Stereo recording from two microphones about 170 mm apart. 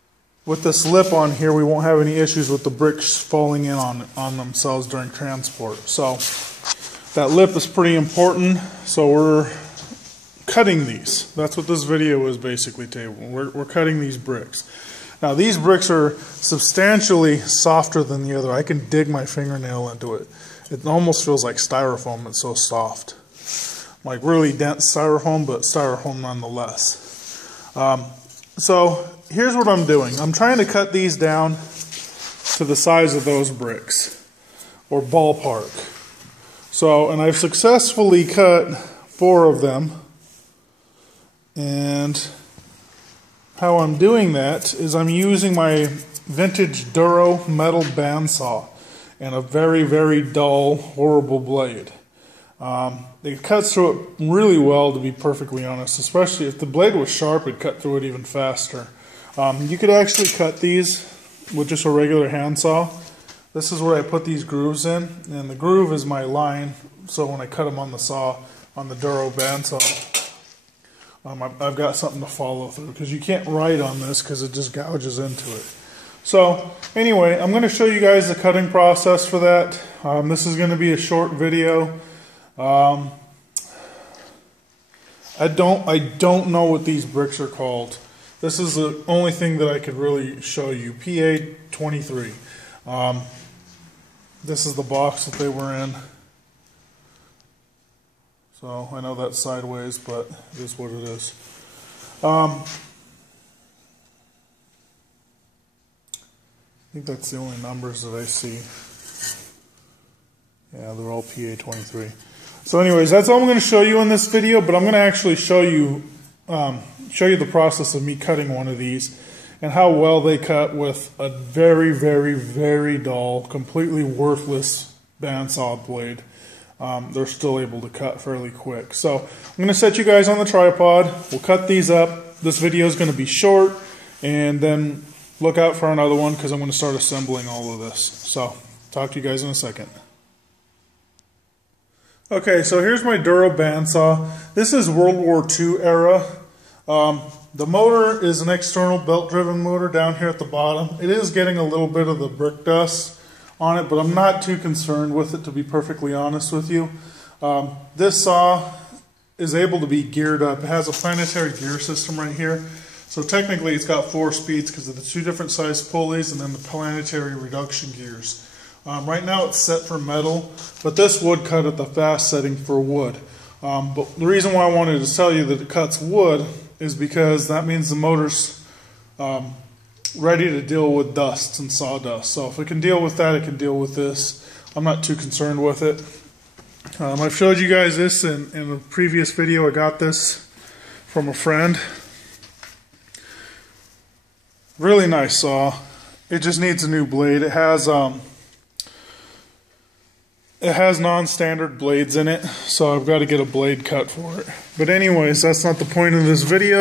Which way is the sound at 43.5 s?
10° right (ahead or behind).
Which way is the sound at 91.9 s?
Centre (ahead or behind).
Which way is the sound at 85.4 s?
5° right (ahead or behind).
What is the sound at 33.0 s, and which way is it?
Speech, 15° right (ahead or behind).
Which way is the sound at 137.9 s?
10° right (ahead or behind).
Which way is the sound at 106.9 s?
15° right (ahead or behind).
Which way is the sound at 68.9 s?
15° right (ahead or behind).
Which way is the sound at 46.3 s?
10° right (ahead or behind).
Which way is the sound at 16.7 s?
5° left (ahead or behind).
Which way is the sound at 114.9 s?
15° right (ahead or behind).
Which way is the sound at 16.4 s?
15° right (ahead or behind).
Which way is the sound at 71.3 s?
10° right (ahead or behind).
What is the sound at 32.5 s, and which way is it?
Speech, 5° right (ahead or behind).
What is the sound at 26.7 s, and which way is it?
Speech, 15° right (ahead or behind).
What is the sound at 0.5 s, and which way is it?
A man's voice, 5° right (ahead or behind).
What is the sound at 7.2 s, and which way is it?
A man's voice, 5° right (ahead or behind).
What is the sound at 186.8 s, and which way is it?
A man's voice, centre (ahead or behind).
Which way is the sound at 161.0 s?
Centre (ahead or behind).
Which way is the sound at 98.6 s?
10° right (ahead or behind).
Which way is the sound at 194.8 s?
Centre (ahead or behind).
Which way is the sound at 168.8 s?
5° right (ahead or behind).